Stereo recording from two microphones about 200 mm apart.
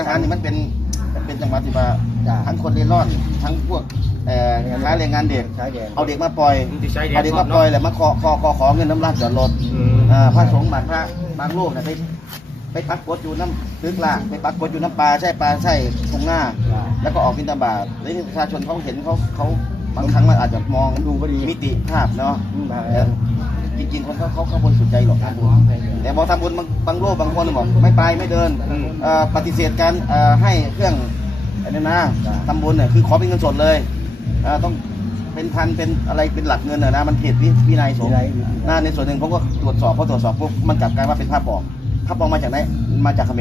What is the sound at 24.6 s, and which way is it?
Speech, 15° left (ahead or behind).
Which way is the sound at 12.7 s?
15° left (ahead or behind).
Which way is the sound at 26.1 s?
15° left (ahead or behind).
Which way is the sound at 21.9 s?
15° left (ahead or behind).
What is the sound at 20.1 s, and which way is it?
Speech, 15° left (ahead or behind).